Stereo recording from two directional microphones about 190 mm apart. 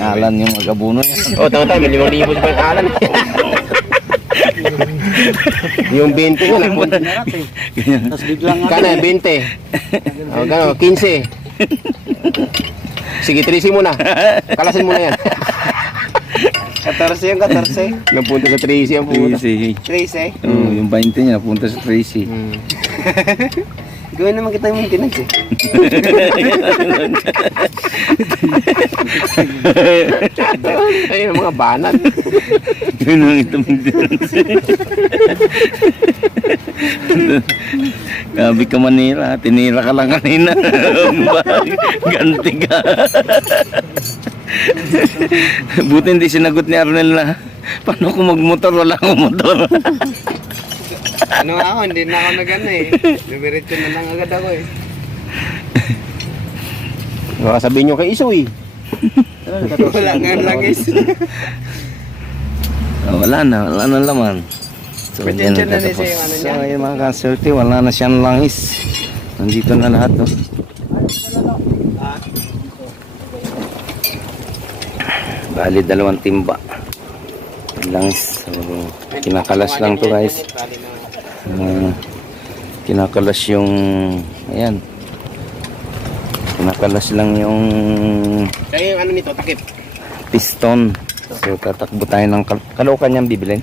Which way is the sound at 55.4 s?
Centre (ahead or behind).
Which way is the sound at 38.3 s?
Centre (ahead or behind).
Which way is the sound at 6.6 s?
5° left (ahead or behind).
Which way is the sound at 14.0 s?
5° left (ahead or behind).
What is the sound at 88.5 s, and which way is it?
Speech, 55° right (ahead or behind).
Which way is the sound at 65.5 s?
40° right (ahead or behind).